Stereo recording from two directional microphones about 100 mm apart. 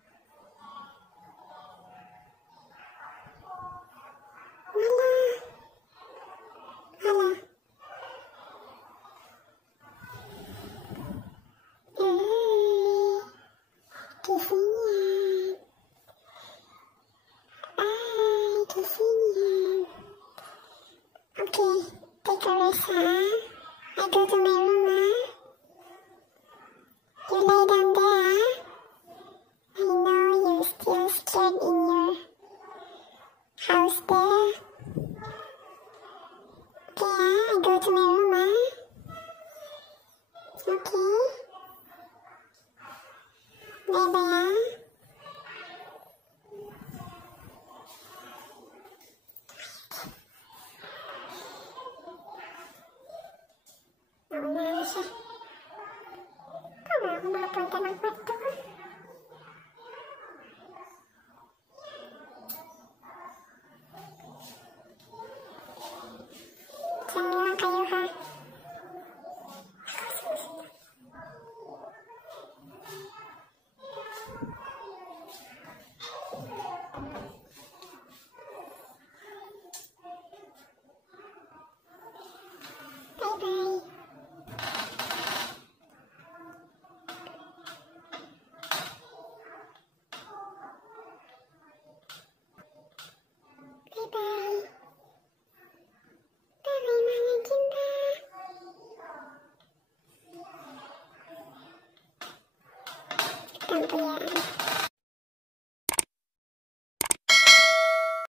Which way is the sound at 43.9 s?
30° left (ahead or behind).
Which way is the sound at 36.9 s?
40° left (ahead or behind).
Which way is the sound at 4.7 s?
25° left (ahead or behind).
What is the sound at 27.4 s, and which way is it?
Music, 45° left (ahead or behind).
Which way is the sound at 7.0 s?
30° left (ahead or behind).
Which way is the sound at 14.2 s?
35° left (ahead or behind).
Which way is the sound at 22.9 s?
40° left (ahead or behind).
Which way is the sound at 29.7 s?
40° left (ahead or behind).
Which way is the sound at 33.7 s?
45° left (ahead or behind).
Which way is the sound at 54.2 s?
15° left (ahead or behind).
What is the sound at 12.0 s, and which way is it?
Whimper, 30° left (ahead or behind).